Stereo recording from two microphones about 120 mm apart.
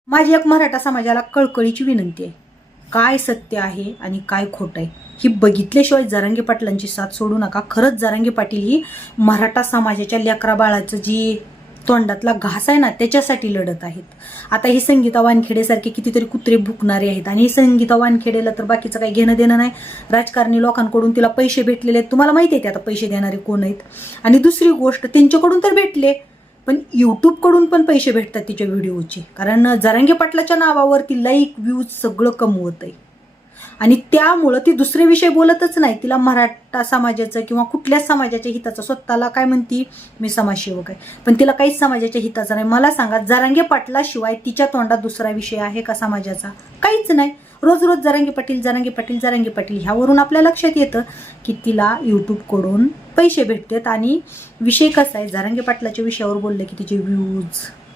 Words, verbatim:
माझी एक मराठा समाजाला कळकळीची विनंती आहे, काय सत्य आहे आणि काय खोटं आहे ही बघितल्याशिवाय जरांगे पाटलांची साथ सोडू नका. खरंच जरांगे पाटील ही मराठा समाजाच्या लेकरा बाळाचं जी तोंडातला घास आहे ना त्याच्यासाठी लढत आहेत. आता ही संगीता वानखेडेसारखे कितीतरी कुत्रे भुकणारे आहेत आणि ही संगीता वानखेडेला तर बाकीचं काही घेणं देणं नाही. राजकारणी लोकांकडून तिला पैसे भेटलेले आहेत, तुम्हाला माहिती आहे ते आता पैसे देणारे कोण आहेत. आणि दुसरी गोष्ट, त्यांच्याकडून तर भेटले पण यूट्यूबकडून पण पैसे भेटतात तिच्या व्हिडिओचे, कारण जरांगे पाटलाच्या नावावरती लाईक व्ह्यूज सगळं कमवत आहे आणि त्यामुळं ती दुसरे विषय बोलतच नाही. तिला मराठा समाजाचं किंवा कुठल्याच समाजाच्या हिताचं, स्वतःला काय म्हणती मी समाजसेवक आहे पण तिला काहीच समाजाच्या हिताचं नाही. मला सांगा, जरांगे पाटलाशिवाय तिच्या तोंडात दुसरा विषय आहे का समाजाचा? काहीच नाही. रोज रोज जरांगे पाटील जरांगे पाटील जरांगे पाटील ह्यावरून आपल्या लक्षात येतं की तिला यूट्यूबकडून पैसे भेटतात. आणि विषय कसा आहे, जरांगे पाटलाच्या विषयावर बोलले की तिचे व्ह्यूज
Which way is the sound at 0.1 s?
15° left (ahead or behind).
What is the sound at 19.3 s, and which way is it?
A woman's voice, 15° left (ahead or behind).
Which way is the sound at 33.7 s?
15° left (ahead or behind).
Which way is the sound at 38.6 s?
15° left (ahead or behind).